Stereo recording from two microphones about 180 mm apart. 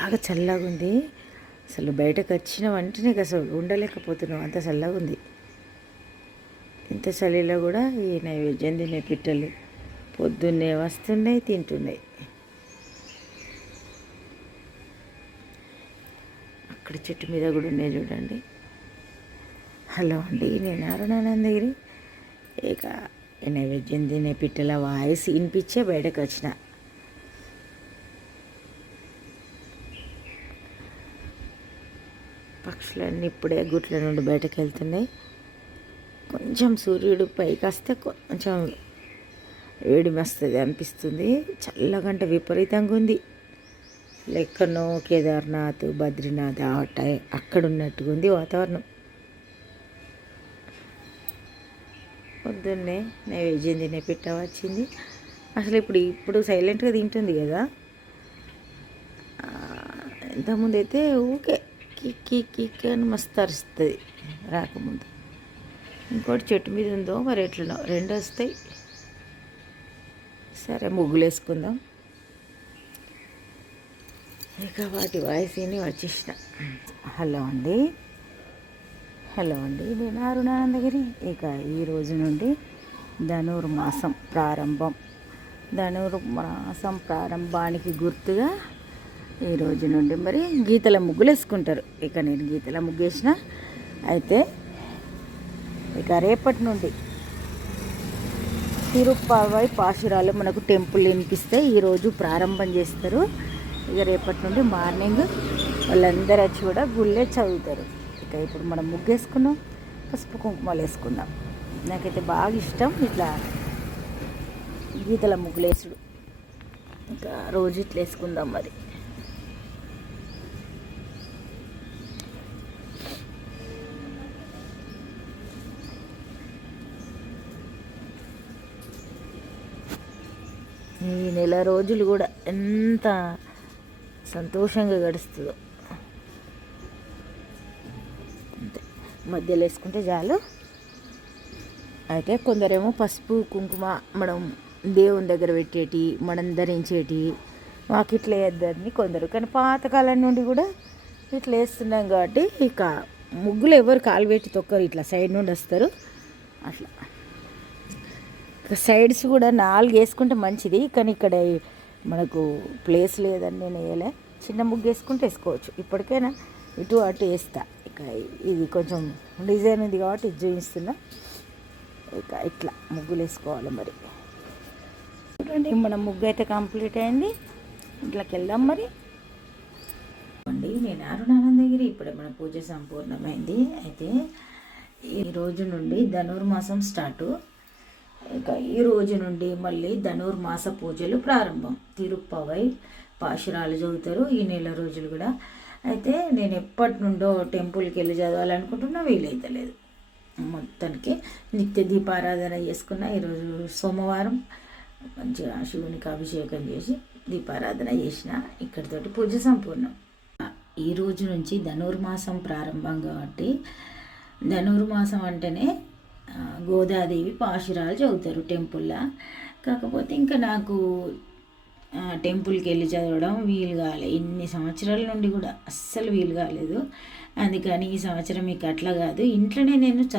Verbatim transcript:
బాగా చల్లగా ఉంది. అసలు బయటకు వచ్చిన వెంటనే అసలు ఉండలేకపోతున్నాం, అంత చల్లగా ఉంది. ఇంత చలిలో కూడా ఈ నైవేద్యం తినే పిట్టలు పొద్దున్నే వస్తున్నాయి, తింటున్నాయి. అక్కడ చెట్టు మీద కూడా ఉన్నాయి చూడండి. హలో అండి, నేను అరుణానందగిరి. ఇక నైవేద్యం తినే పిట్టల వాయిస్ వినిపించే బయటకు వచ్చిన. పక్షులన్నీ ఇప్పుడే గుట్ల నుండి బయటకు వెళ్తున్నాయి. కొంచెం సూర్యుడు పైకి వస్తే కొంచెం వేడి వస్తుంది అనిపిస్తుంది. చల్లగంట విపరీతంగా ఉంది. లెక్కనో కేదార్నాథ్, బద్రీనాథ్ అక్కడ ఉన్నట్టుగా ఉంది వాతావరణం. పొద్దున్నే నైవేద్యం తినే పిట్ట వచ్చింది. అసలు ఇప్పుడు ఇప్పుడు సైలెంట్గా తింటుంది కదా. ఇంతకుముందు అయితే ఊకే కిక్కి కిక్ అని మస్తు అరుస్తుంది రాకముందు. ఇంకోటి చెట్టు మీద ఉందో మరి ఎట్లనో, రెండు వస్తాయి. సరే ముగ్గులు వేసుకుందాం. ఇక వాటి వాయిస్ విని వచ్చేసిన. హలో అండి, హలో అండి, నేను అరుణానందగిరి. ఇక ఈ రోజు నుండి ధనుర్మాసం ప్రారంభం. ధనుర్మాసం ప్రారంభానికి గుర్తుగా ఈ రోజు నుండి మరి గీతల ముగ్గులు వేసుకుంటారు. ఇక నేను గీతల ముగ్గు వేసిన. అయితే ఇక రేపటి నుండి తిరుప్పావై పాశురాలు మనకు టెంపుల్ వినిపిస్తే ఈరోజు ప్రారంభం చేస్తారు. ఇక రేపటి నుండి మార్నింగ్ వాళ్ళందరూ వచ్చి కూడా గుళ్ళే చదువుతారు. ఇక ఇప్పుడు మనం ముగ్గు వేసుకున్నాం, పసుపు కుంకుమలు వేసుకుందాం. నాకైతే బాగా ఇష్టం ఇట్లా గీతల ముగ్గులు వేసుడు. ఇంకా రోజు ఇట్లా వేసుకుందాం. మరి ఈ నెల రోజులు కూడా ఎంత సంతోషంగా గడుస్తుందో. అంతే, మధ్యలో వేసుకుంటే చాలు. అయితే కొందరేమో పసుపు కుంకుమ మనం దేవుని దగ్గర పెట్టేటి, మనం ధరించేటి మాకు ఇట్లా వేద్దని కొందరు. కానీ పాతకాలం నుండి కూడా ఇట్లా వేస్తున్నాం కాబట్టి ఇక ముగ్గులు ఎవరు కాలు పెట్టి తొక్కరు, ఇట్లా సైడ్ నుండి వస్తారు. అట్లా సైడ్స్ కూడా నాలుగు వేసుకుంటే మంచిది. కానీ ఇక్కడ మనకు ప్లేస్ లేదని నేను వేయలే. చిన్న ముగ్గు వేసుకుంటే వేసుకోవచ్చు. ఇప్పటికైనా ఇటు అటు వేస్తా. ఇక ఇది కొంచెం డిజైన్ ఉంది కాబట్టి ఇది చూపిస్తున్నా. ఇక ఇట్లా ముగ్గులు వేసుకోవాలి. మరి చూడండి, మన ముగ్గు అయితే కంప్లీట్ అయింది. ఇట్లకి వెళ్దాం. మరి అండి, నేను అరుణానందగిరి. ఇప్పుడే మన పూజ సంపూర్ణమైంది. అయితే ఈ రోజు నుండి ధనుర్మాసం స్టార్టు. ఇక ఈ రోజు నుండి మళ్ళీ ధనుర్మాస పూజలు ప్రారంభం. తిరుప్పావై పాశురాలు చదువుతారు ఈ నెల రోజులు కూడా. అయితే నేను ఎప్పటి నుండో టెంపుల్కి వెళ్ళి చదవాలనుకుంటున్నా, వీలైతలేదు. మొత్తానికి నిత్య దీపారాధన చేసుకున్నా. ఈరోజు సోమవారం మంచిగా శివునికి అభిషేకం చేసి దీపారాధన చేసిన. ఇక్కడితోటి పూజ సంపూర్ణం. ఈ రోజు నుంచి ధనుర్మాసం ప్రారంభం కాబట్టి ధనుర్మాసం అంటేనే గోదాదేవి పాశురాలు చదువుతారు టెంపుల్లో. కాకపోతే ఇంకా నాకు టెంపుల్కి వెళ్ళి చదవడం వీలు కాలేదు. ఇన్ని సంవత్సరాల నుండి కూడా అస్సలు వీలు కాలేదు. అందుకని ఈ సంవత్సరం మీకు అట్లా కాదు, ఇంట్లోనే నేను చదువు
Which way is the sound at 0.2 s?
15° right (ahead or behind).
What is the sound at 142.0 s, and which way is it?
Speech, 25° right (ahead or behind).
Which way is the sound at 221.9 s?
Centre (ahead or behind).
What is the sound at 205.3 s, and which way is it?
Speech, 10° right (ahead or behind).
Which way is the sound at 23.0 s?
20° right (ahead or behind).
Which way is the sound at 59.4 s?
10° right (ahead or behind).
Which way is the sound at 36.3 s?
25° right (ahead or behind).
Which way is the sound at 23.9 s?
25° right (ahead or behind).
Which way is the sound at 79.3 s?
20° right (ahead or behind).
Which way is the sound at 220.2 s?
5° right (ahead or behind).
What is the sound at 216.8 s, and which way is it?
Speech, centre (ahead or behind).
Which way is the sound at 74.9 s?
5° left (ahead or behind).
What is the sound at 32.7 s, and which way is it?
Speech, 15° right (ahead or behind).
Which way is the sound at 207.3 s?
10° right (ahead or behind).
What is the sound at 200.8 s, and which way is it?
Speech, 15° right (ahead or behind).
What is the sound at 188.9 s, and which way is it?
Speech, 10° right (ahead or behind).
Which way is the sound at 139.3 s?
20° right (ahead or behind).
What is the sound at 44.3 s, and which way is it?
A woman's voice, 10° right (ahead or behind).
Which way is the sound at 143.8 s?
15° right (ahead or behind).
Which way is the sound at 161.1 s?
25° right (ahead or behind).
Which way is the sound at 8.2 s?
Centre (ahead or behind).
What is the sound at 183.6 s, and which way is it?
A woman's voice, 20° right (ahead or behind).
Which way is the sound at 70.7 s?
15° right (ahead or behind).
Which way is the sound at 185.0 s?
15° right (ahead or behind).